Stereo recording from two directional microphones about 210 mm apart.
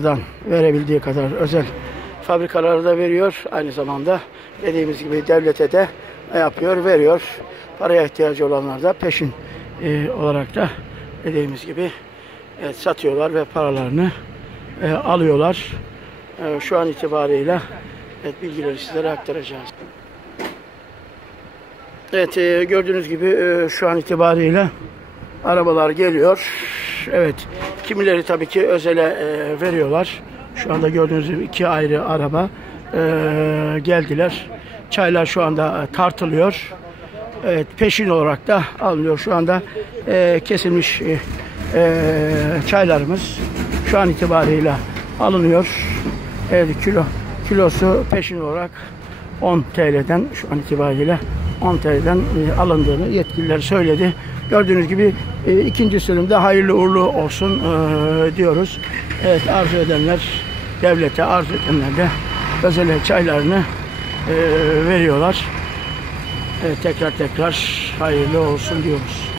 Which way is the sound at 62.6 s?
15° left (ahead or behind).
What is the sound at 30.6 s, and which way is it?
Speech, 15° right (ahead or behind).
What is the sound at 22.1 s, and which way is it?
Speech, centre (ahead or behind).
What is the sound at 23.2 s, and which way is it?
Speech, 10° left (ahead or behind).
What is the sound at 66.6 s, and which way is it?
Speech, centre (ahead or behind).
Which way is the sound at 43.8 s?
5° left (ahead or behind).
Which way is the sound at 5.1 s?
15° left (ahead or behind).